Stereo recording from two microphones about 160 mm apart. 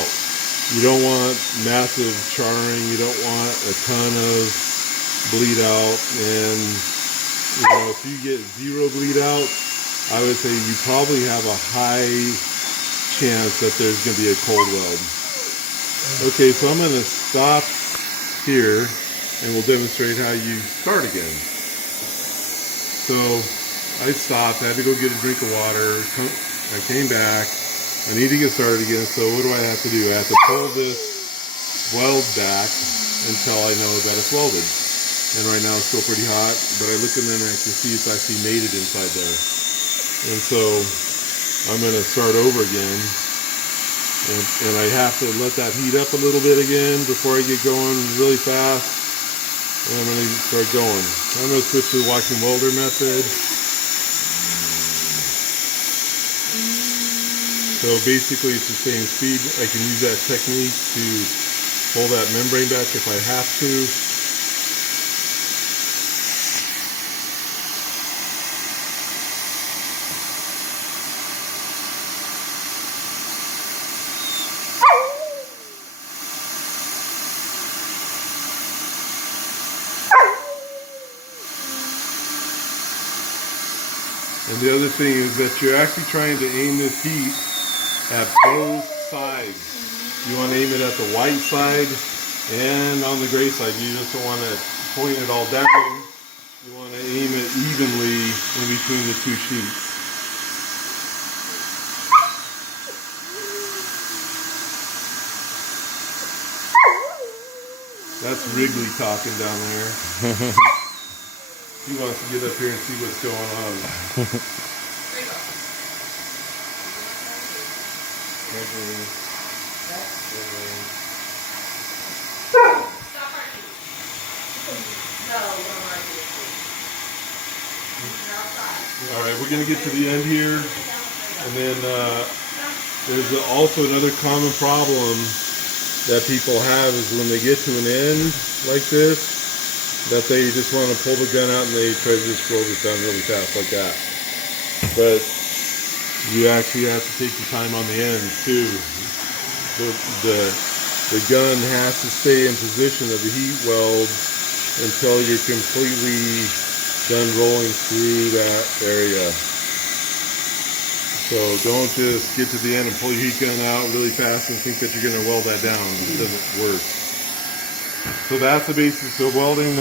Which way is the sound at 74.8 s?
20° left (ahead or behind).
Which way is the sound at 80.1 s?
10° left (ahead or behind).